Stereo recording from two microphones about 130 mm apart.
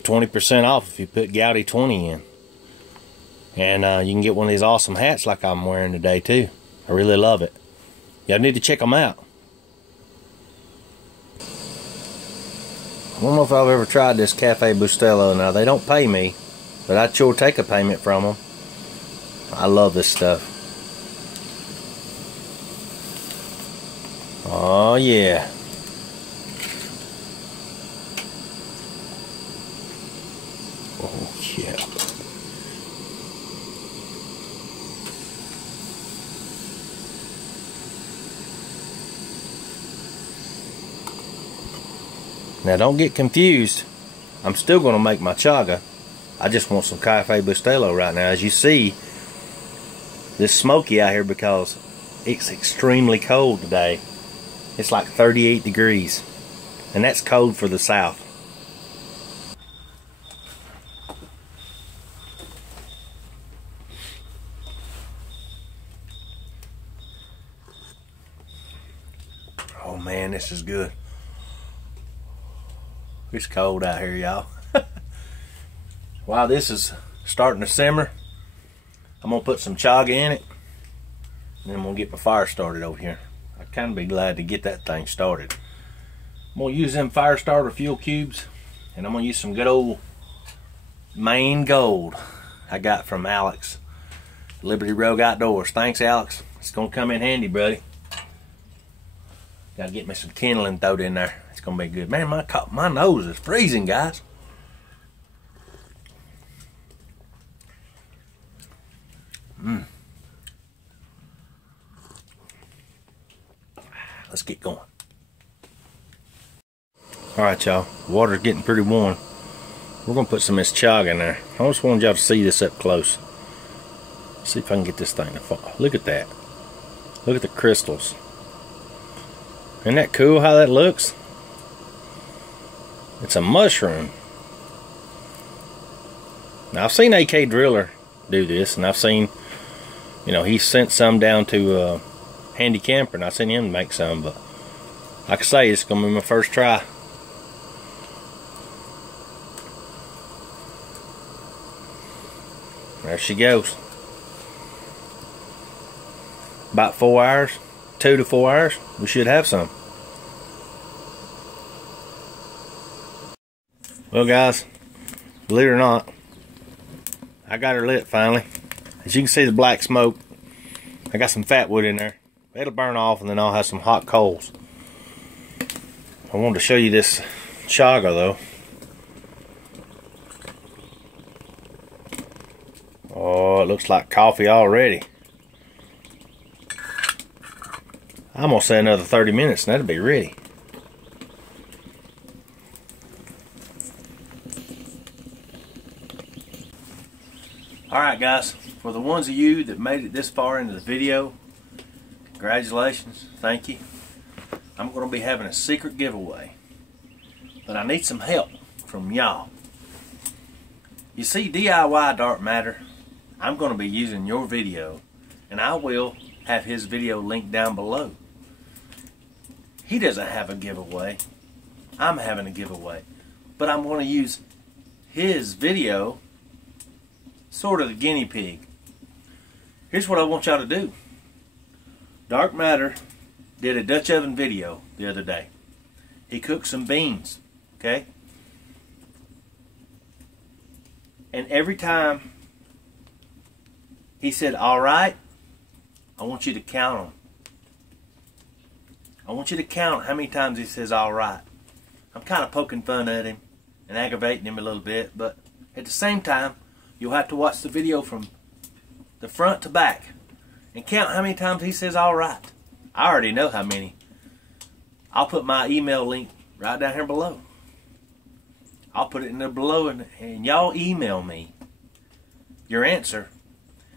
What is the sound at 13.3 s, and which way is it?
Speech, 25° left (ahead or behind).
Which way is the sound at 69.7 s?
15° left (ahead or behind).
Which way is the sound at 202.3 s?
20° left (ahead or behind).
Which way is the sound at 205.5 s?
25° left (ahead or behind).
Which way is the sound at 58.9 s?
5° right (ahead or behind).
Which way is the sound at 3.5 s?
65° left (ahead or behind).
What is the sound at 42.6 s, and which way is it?
Speech, 30° left (ahead or behind).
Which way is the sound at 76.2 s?
10° left (ahead or behind).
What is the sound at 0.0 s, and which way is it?
Speech, 60° left (ahead or behind).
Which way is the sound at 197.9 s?
25° left (ahead or behind).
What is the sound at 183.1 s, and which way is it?
Speech, 5° right (ahead or behind).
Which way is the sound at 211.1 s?
25° left (ahead or behind).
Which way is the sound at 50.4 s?
15° left (ahead or behind).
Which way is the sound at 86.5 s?
10° left (ahead or behind).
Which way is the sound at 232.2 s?
20° left (ahead or behind).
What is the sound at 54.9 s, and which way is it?
Speech, 20° left (ahead or behind).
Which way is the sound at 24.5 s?
30° left (ahead or behind).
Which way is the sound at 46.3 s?
25° left (ahead or behind).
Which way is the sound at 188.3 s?
10° left (ahead or behind).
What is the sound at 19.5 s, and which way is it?
Speech, 20° left (ahead or behind).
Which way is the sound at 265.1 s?
25° left (ahead or behind).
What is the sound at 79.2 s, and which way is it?
A man's voice, 10° left (ahead or behind).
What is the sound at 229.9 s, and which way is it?
Speech, 20° left (ahead or behind).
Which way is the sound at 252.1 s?
20° left (ahead or behind).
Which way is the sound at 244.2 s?
20° left (ahead or behind).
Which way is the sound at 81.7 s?
10° left (ahead or behind).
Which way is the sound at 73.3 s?
25° left (ahead or behind).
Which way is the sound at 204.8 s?
20° left (ahead or behind).